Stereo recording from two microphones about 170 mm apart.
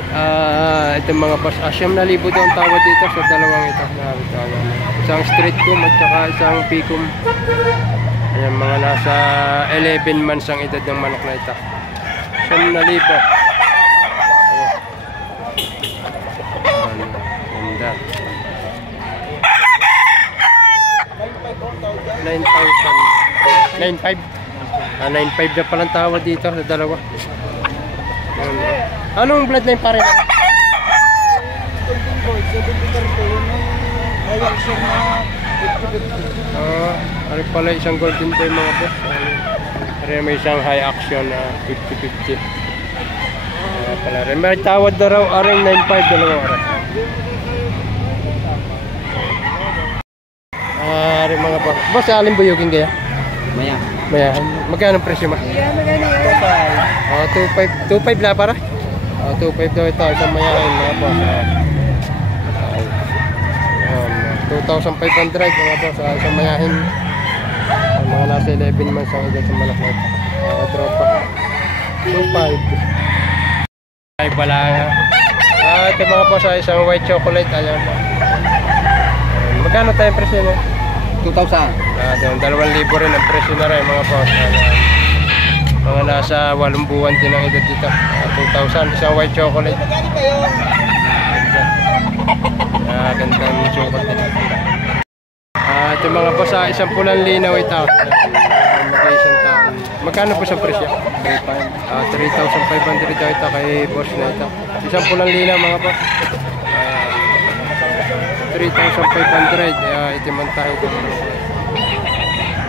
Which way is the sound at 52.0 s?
5° left (ahead or behind).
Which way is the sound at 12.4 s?
55° left (ahead or behind).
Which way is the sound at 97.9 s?
50° left (ahead or behind).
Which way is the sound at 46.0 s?
50° right (ahead or behind).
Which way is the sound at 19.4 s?
50° right (ahead or behind).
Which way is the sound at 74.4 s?
Centre (ahead or behind).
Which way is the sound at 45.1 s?
10° left (ahead or behind).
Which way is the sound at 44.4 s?
5° left (ahead or behind).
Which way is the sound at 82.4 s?
Centre (ahead or behind).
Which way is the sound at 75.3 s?
40° left (ahead or behind).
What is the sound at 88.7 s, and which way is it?
Speech, centre (ahead or behind).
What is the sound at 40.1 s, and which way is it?
Speech, 5° right (ahead or behind).